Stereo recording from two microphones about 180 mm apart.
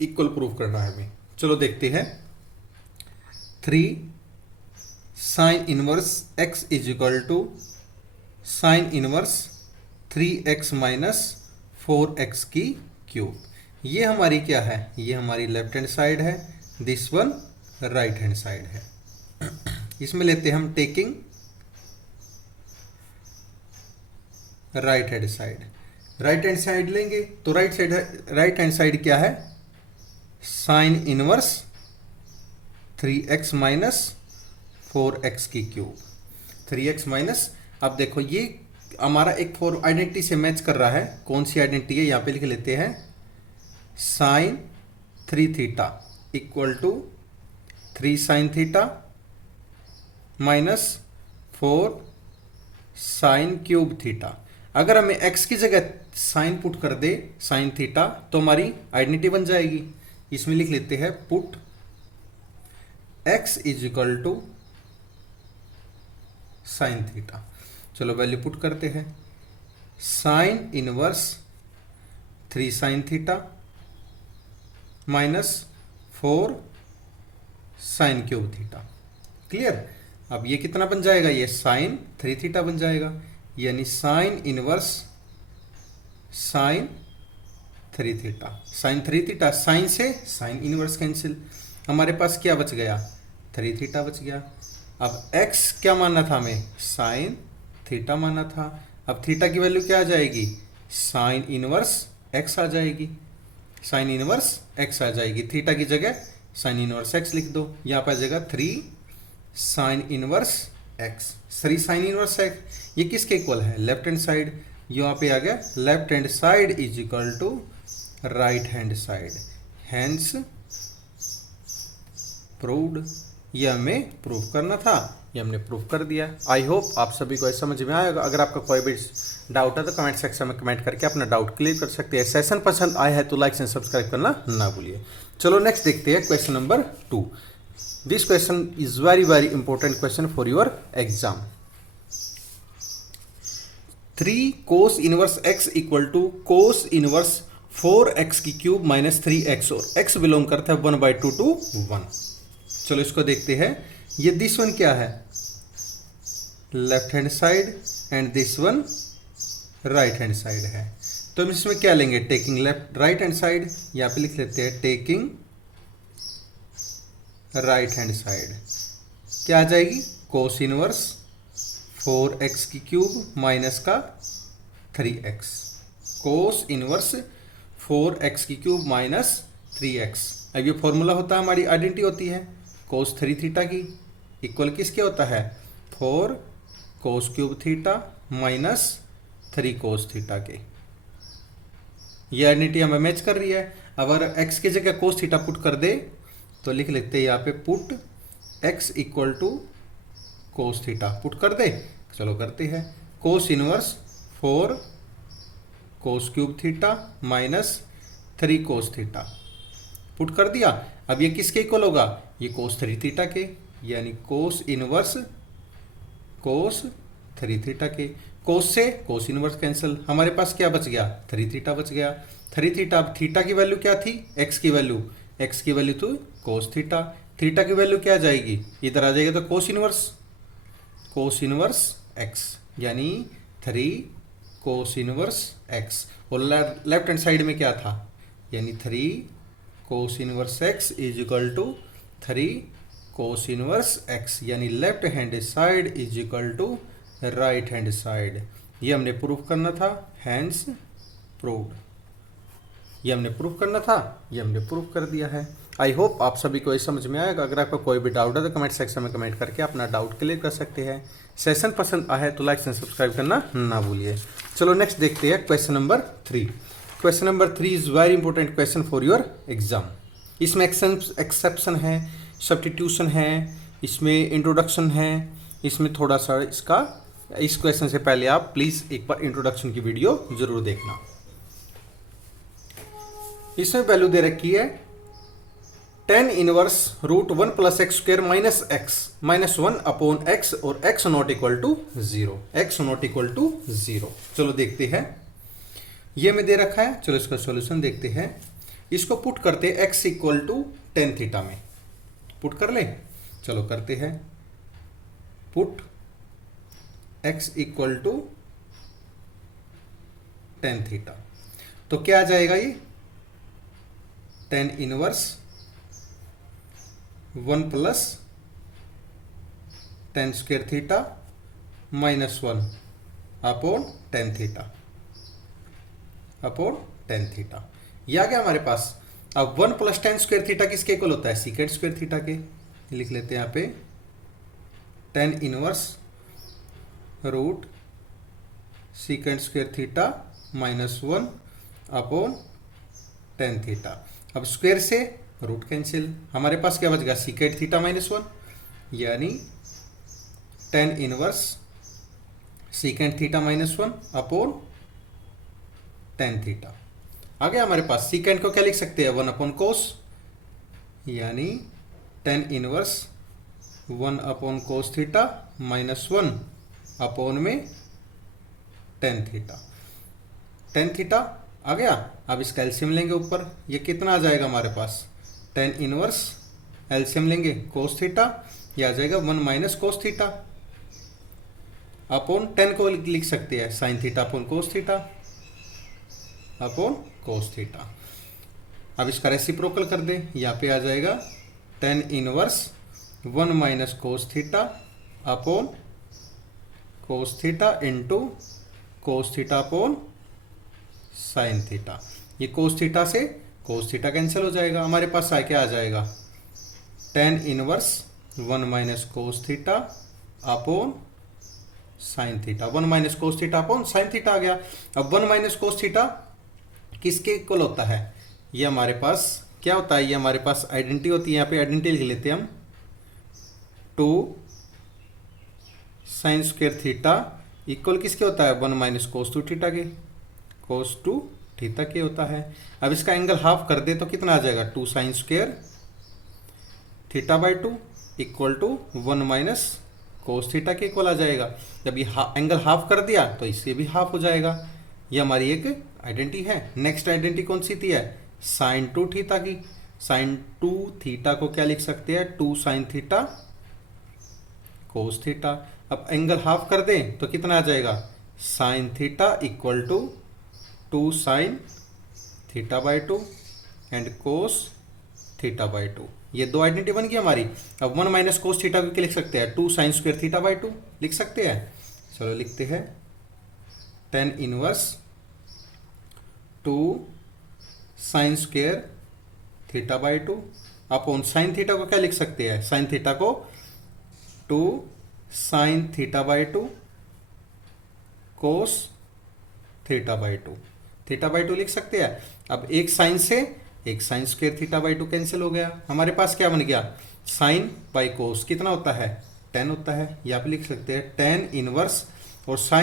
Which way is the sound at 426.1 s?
45° right (ahead or behind).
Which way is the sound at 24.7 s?
65° right (ahead or behind).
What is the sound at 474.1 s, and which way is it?
Speech, 50° right (ahead or behind).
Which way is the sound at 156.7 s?
55° right (ahead or behind).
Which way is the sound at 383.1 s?
50° right (ahead or behind).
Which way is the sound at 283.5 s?
30° right (ahead or behind).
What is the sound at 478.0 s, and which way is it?
Speech, 50° right (ahead or behind).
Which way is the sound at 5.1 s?
65° right (ahead or behind).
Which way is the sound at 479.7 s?
50° right (ahead or behind).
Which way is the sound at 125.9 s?
10° right (ahead or behind).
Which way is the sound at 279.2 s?
20° right (ahead or behind).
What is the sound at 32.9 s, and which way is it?
Speech, 65° right (ahead or behind).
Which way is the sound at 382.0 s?
55° right (ahead or behind).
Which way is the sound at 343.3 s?
55° right (ahead or behind).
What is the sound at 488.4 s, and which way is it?
Speech, 45° right (ahead or behind).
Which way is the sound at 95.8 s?
55° right (ahead or behind).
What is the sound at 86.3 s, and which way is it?
Speech, 60° right (ahead or behind).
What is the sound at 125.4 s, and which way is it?
A man's voice, 30° right (ahead or behind).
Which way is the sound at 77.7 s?
60° right (ahead or behind).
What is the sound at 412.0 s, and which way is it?
Speech, 50° right (ahead or behind).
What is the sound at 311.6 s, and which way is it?
Speech, 60° right (ahead or behind).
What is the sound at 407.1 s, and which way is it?
Speech, 50° right (ahead or behind).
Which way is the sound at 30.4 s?
60° right (ahead or behind).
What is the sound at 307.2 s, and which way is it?
Speech, 60° right (ahead or behind).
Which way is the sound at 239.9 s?
55° right (ahead or behind).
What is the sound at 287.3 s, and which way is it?
Speech, 30° right (ahead or behind).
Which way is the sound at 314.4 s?
60° right (ahead or behind).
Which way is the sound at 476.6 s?
50° right (ahead or behind).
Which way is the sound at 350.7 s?
55° right (ahead or behind).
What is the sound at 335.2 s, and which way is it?
Speech, 60° right (ahead or behind).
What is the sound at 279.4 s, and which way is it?
Speech, 35° right (ahead or behind).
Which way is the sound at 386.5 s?
50° right (ahead or behind).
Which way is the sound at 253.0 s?
45° right (ahead or behind).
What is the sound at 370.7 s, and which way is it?
Speech, 50° right (ahead or behind).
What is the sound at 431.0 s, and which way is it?
Speech, 45° right (ahead or behind).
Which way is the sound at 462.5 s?
40° right (ahead or behind).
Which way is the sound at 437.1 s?
40° right (ahead or behind).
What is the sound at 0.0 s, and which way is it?
Speech, 50° right (ahead or behind).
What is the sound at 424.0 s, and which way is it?
Speech, 45° right (ahead or behind).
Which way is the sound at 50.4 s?
55° right (ahead or behind).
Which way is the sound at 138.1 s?
20° right (ahead or behind).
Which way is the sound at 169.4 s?
60° right (ahead or behind).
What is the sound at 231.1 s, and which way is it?
Speech, 50° right (ahead or behind).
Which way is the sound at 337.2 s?
55° right (ahead or behind).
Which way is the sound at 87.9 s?
55° right (ahead or behind).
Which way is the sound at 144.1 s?
50° right (ahead or behind).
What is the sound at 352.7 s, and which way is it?
Speech, 55° right (ahead or behind).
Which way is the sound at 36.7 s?
60° right (ahead or behind).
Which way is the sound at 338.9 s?
55° right (ahead or behind).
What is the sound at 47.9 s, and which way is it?
Speech, 55° right (ahead or behind).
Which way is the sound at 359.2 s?
55° right (ahead or behind).